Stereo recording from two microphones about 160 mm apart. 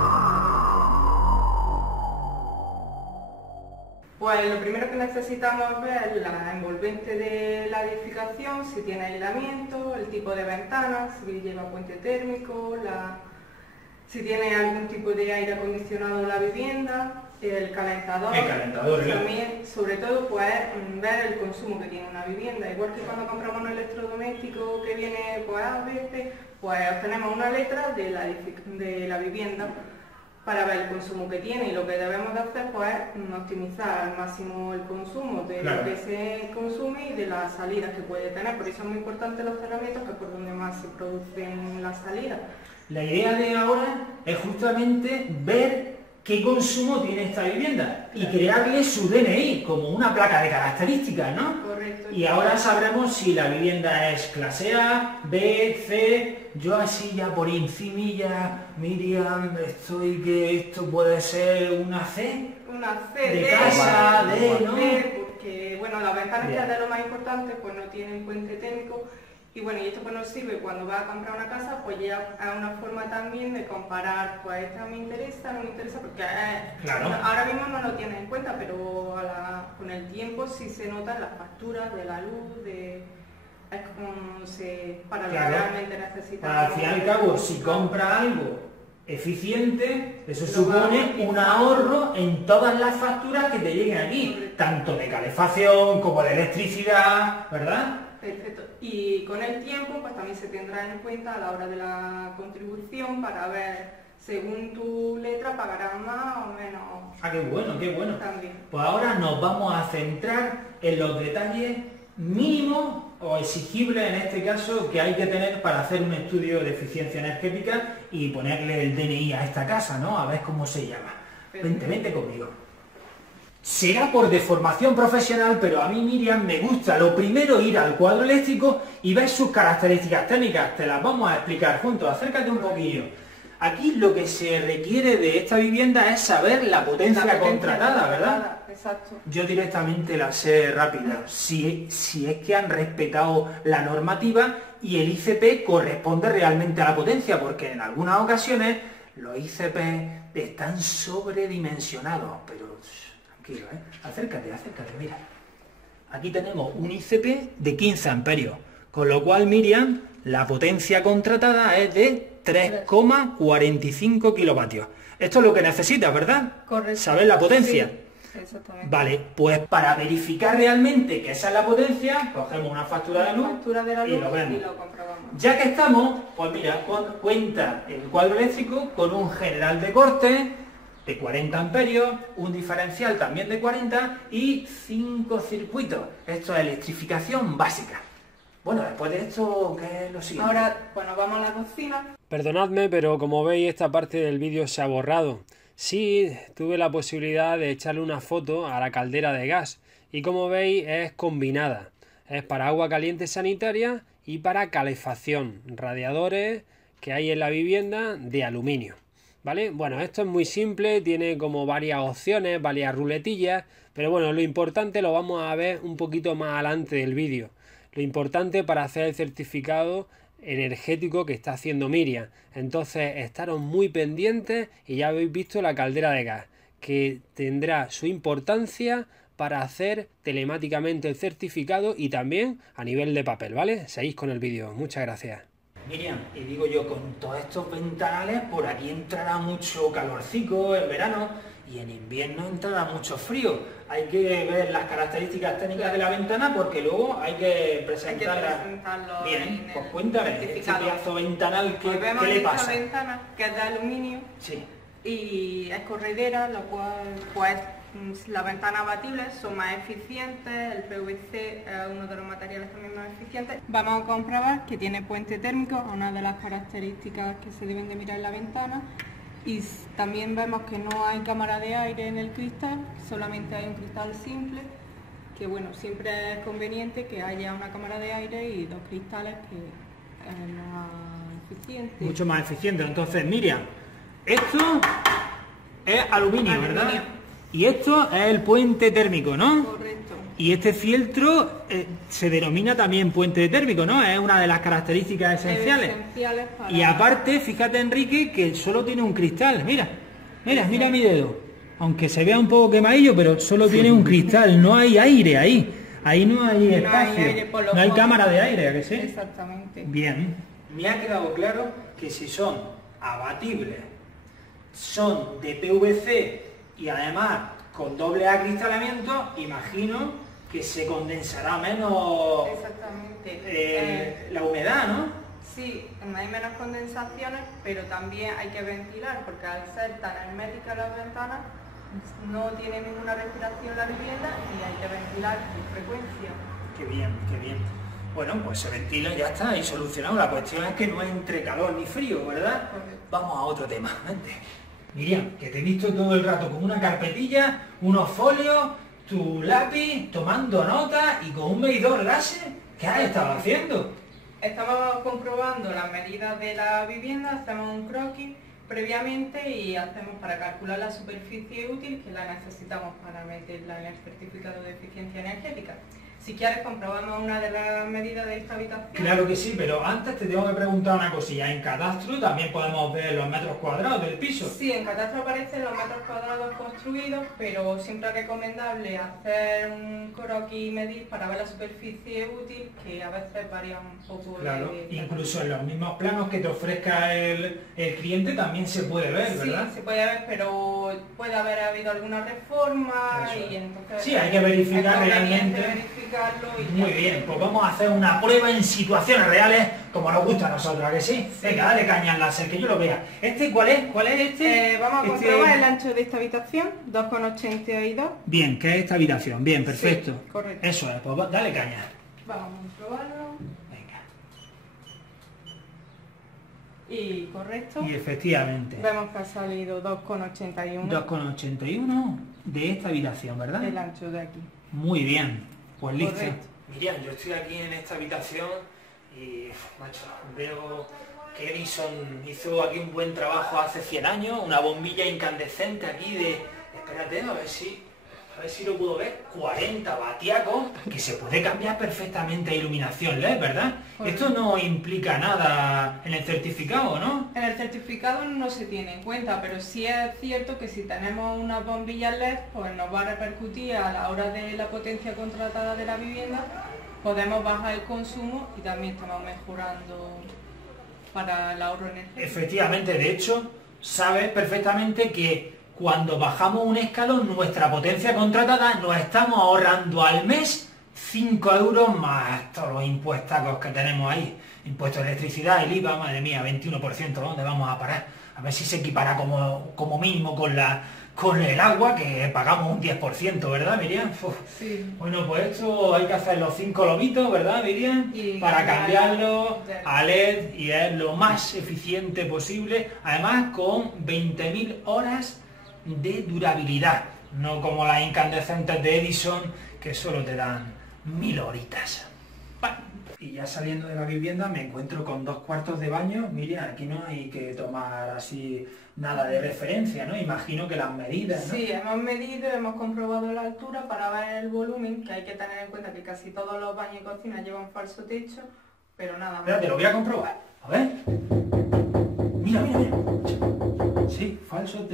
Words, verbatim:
Pues lo primero que necesitamos es ver la envolvente de la edificación, si tiene aislamiento, el tipo de ventanas, si lleva puente térmico, la, si tiene algún tipo de aire acondicionado en la vivienda, el calentador, el calentador también, sobre todo pues ver el consumo que tiene una vivienda, igual que cuando compramos un electrodoméstico que viene pues A, B, C, pues obtenemos una letra de la, de la vivienda para ver el consumo que tiene, y lo que debemos de hacer pues es optimizar al máximo el consumo de claro. lo que se consume y de las salidas que puede tener. Por eso es muy importante los cerramientos, que es por donde más se producen las salidas. La idea de ahora es justamente ver qué consumo tiene esta vivienda y crearle su D N I como una placa de características, ¿no? Correcto. Y ahora sabremos si la vivienda es clase A, B, C. Yo así ya por encimilla, Miriam, estoy que esto puede ser una C. Una C de, de casa, de, de ¿no? D, porque bueno, las ventanas que es de lo más importante, pues no tienen puente térmico. Y bueno, y esto pues nos sirve cuando vas a comprar una casa, pues ya es una forma también de comparar, pues esta me interesa, no me interesa, porque eh, claro. ahora mismo no lo tienes en cuenta, pero a la, con el tiempo sí se notan las facturas de la luz, de es como se, para claro. lo que realmente necesitas. Al fin y al cabo, si compra algo eficiente, eso pero supone un ahorro en todas las facturas que te lleguen aquí, tanto de calefacción como de electricidad, ¿verdad? Perfecto. Y con el tiempo pues también se tendrá en cuenta a la hora de la contribución para ver, según tu letra, pagarás más o menos. Ah, qué bueno, qué bueno. También. Pues ahora nos vamos a centrar en los detalles mínimos o exigibles, en este caso, que hay que tener para hacer un estudio de eficiencia energética y ponerle el D N I a esta casa, ¿no? A ver cómo se llama. Vente, vente conmigo. Será por deformación profesional, pero a mí, Miriam, me gusta lo primero ir al cuadro eléctrico y ver sus características técnicas. Te las vamos a explicar juntos, acércate un poquillo. Aquí lo que se requiere de esta vivienda es saber la potencia, la potencia contratada, ¿verdad? Exacto. Yo directamente la sé rápida, si, si es que han respetado la normativa y el I C P corresponde realmente a la potencia, porque en algunas ocasiones los I C P están sobredimensionados, pero... Tranquilo, ¿eh? Acércate, acércate, mira. Aquí tenemos un I C P de quince amperios, con lo cual, Miriam, la potencia contratada es de tres coma cuarenta y cinco kilovatios. Esto es lo que necesitas, ¿verdad? Correcto. ¿Sabes la potencia? Sí, exactamente. Vale, pues para verificar realmente que esa es la potencia, cogemos una factura de luz, factura de la luz y lo vemos. Y lo comprobamos. Ya que estamos, pues mira, cuenta el cuadro eléctrico con un general de corte de cuarenta amperios, un diferencial también de cuarenta y cinco circuitos. Esto es electrificación básica. Bueno, después de esto, ¿qué es lo siguiente? Ahora, bueno, vamos a la cocina. Perdonadme, pero como veis, esta parte del vídeo se ha borrado. Sí, tuve la posibilidad de echarle una foto a la caldera de gas y como veis es combinada. Es para agua caliente sanitaria y para calefacción. Radiadores que hay en la vivienda de aluminio. ¿Vale? Bueno, esto es muy simple, tiene como varias opciones, varias ruletillas, pero bueno, lo importante lo vamos a ver un poquito más adelante del vídeo. Lo importante para hacer el certificado energético que está haciendo Miriam. Entonces, estaros muy pendientes y ya habéis visto la caldera de gas, que tendrá su importancia para hacer telemáticamente el certificado y también a nivel de papel, ¿vale? Seguís con el vídeo. Muchas gracias. Miriam, y digo yo, con todos estos ventanales, por aquí entrará mucho calorcico en verano y en invierno entrará mucho frío. Hay que ver las características técnicas de la ventana porque luego hay que presentarla. Bien, pues cuéntame, este pedazo ventanal, ¿qué, pues ¿qué le pasa? Esta ventana, que es de aluminio, sí, y es corredera, lo cual, pues, las ventanas abatibles son más eficientes, el P V C es uno de los materiales también más eficientes. Vamos a comprobar que tiene puente térmico, una de las características que se deben de mirar en la ventana, Y también vemos que no hay cámara de aire en el cristal, solamente hay un cristal simple, que bueno, siempre es conveniente que haya una cámara de aire y dos cristales, que es más eficiente. Mucho más eficiente. Entonces, Miriam, esto es aluminio, aluminio, ¿verdad? Y esto es el puente térmico, ¿no? Correcto. Y este fieltro eh, se denomina también puente térmico, ¿no? Es una de las características esenciales. esenciales para... Y aparte, fíjate, Enrique, que solo tiene un cristal. Mira, mira, mira mi dedo. Aunque se vea un poco quemadillo, pero solo tiene un cristal. No hay aire ahí. Ahí no hay no espacio. Hay no hay cámara de aire, ¿a que sí? Exactamente. Bien. Me ha quedado claro que si son abatibles, son de P V C y además con doble acristalamiento, imagino que se condensará menos eh, eh, la humedad, ¿no? Sí, hay menos condensaciones, pero también hay que ventilar, porque al ser tan herméticas las ventanas, no tiene ninguna respiración la vivienda y hay que ventilar con frecuencia. Qué bien, qué bien. Bueno, pues se ventila y ya está, y solucionado. La cuestión es que no entre calor ni frío, ¿verdad? Correcto. Vamos a otro tema, vente. Miriam, que te he visto todo el rato con una carpetilla, unos folios, tu lápiz, tomando notas y con un medidor láser. ¿Qué has estado haciendo? Estamos comprobando las medidas de la vivienda, hacemos un croquis previamente y hacemos para calcular la superficie útil que la necesitamos para meterla en el certificado de eficiencia energética. Si quieres, comprobamos una de las medidas de esta habitación. Claro que sí, pero antes te tengo que preguntar una cosilla. ¿En Catastro también podemos ver los metros cuadrados del piso? Sí, en Catastro aparecen los metros cuadrados construidos, pero siempre es recomendable hacer un croquis y medir para ver la superficie útil, que a veces varía un poco. Claro, de... incluso en los mismos planos que te ofrezca el, el cliente también se puede ver, ¿verdad? Sí, se puede ver, pero puede haber habido alguna reforma y entonces... Sí, hay que verificar realmente... Verificar Muy bien, pues vamos a hacer una prueba en situaciones reales, como nos gusta a nosotros, ¿a que sí? Sí. Venga, dale caña al láser, que yo lo vea. ¿Este cuál es? ¿Cuál es este? Eh, vamos a comprobar este... el ancho de esta habitación, dos coma ochenta y dos. Bien, ¿qué es esta habitación? Bien, perfecto. Sí, correcto. Eso es, pues dale caña. Vamos a comprobarlo. Venga. Y correcto. Y efectivamente. Vemos que ha salido dos coma ochenta y uno. dos coma ochenta y uno de esta habitación, ¿verdad? El ancho de aquí. Muy bien. Pues listo. Correcto. Miriam, yo estoy aquí en esta habitación y, macho, veo que Edison hizo aquí un buen trabajo hace cien años, una bombilla incandescente aquí de, espérate, a ver si, a ver si lo puedo ver, cuarenta vatiacos, que se puede cambiar perfectamente a iluminación L E D, ¿verdad? Correcto. Esto no implica nada en el certificado, ¿no? En el certificado no se tiene en cuenta, pero sí es cierto que si tenemos unas bombillas L E D, pues nos va a repercutir a la hora de la potencia contratada de la vivienda, podemos bajar el consumo y también estamos mejorando para el ahorro energético. Efectivamente, de hecho, sabes perfectamente que cuando bajamos un escalón, nuestra potencia contratada, nos estamos ahorrando al mes cinco euros más todos los impuestos que tenemos ahí. Impuestos de electricidad, el I V A, madre mía, veintiuno por ciento, ¿dónde vamos a parar? A ver si se equipara como, como mínimo con, la, con el agua, que pagamos un diez por ciento, ¿verdad, Miriam? Uf. Sí. Bueno, pues esto hay que hacer los cinco lobitos, ¿verdad, Miriam? Y para cambiarlo a L E D y es lo más eficiente posible, además con veinte mil horas de durabilidad, no como las incandescentes de Edison que solo te dan mil horitas. Y ya saliendo de la vivienda me encuentro con dos cuartos de baño. Mira, aquí no hay que tomar así nada de referencia, ¿no? Imagino que las medidas, ¿no? Sí, hemos medido, hemos comprobado la altura para ver el volumen, que hay que tener en cuenta que casi todos los baños y cocinas llevan falso techo, pero nada más. Espérate, lo voy a comprobar. A ver. Mira, mira, mira. Sí, falso techo.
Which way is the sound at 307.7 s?
50° left (ahead or behind).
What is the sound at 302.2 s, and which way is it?
Speech, 55° left (ahead or behind).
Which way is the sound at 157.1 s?
75° right (ahead or behind).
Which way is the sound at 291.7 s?
90° left.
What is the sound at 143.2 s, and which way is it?
Speech, centre (ahead or behind).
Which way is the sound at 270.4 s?
35° left (ahead or behind).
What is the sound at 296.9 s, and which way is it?
A man's voice, 35° left (ahead or behind).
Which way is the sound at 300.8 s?
35° left (ahead or behind).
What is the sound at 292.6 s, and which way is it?
A man's voice, 40° left (ahead or behind).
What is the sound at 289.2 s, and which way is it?
A man's voice, 40° left (ahead or behind).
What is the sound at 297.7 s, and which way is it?
A man's voice, 75° left (ahead or behind).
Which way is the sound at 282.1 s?
55° left (ahead or behind).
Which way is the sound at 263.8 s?
35° left (ahead or behind).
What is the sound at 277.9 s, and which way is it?
Speech, 30° left (ahead or behind).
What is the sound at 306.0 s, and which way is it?
Speech, 60° left (ahead or behind).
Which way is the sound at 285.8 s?
25° left (ahead or behind).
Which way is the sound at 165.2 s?
70° right (ahead or behind).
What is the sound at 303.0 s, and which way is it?
A man's voice, 70° left (ahead or behind).